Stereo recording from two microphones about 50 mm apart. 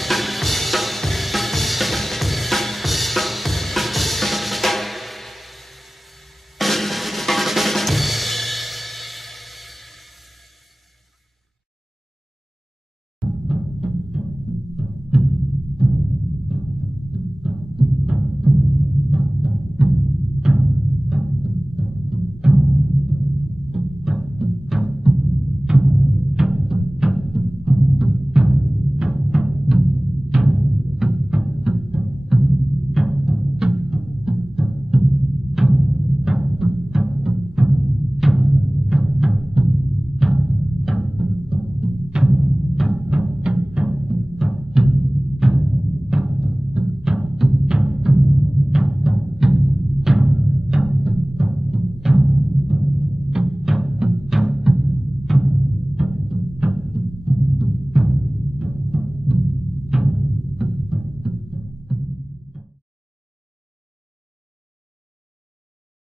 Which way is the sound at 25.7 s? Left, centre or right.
Centre.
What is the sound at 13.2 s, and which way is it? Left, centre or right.
Timpani, centre.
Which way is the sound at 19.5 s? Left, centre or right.
Centre.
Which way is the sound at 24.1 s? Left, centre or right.
Centre.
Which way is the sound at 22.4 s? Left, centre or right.
Centre.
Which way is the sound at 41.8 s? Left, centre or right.
Centre.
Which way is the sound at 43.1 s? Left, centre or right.
Centre.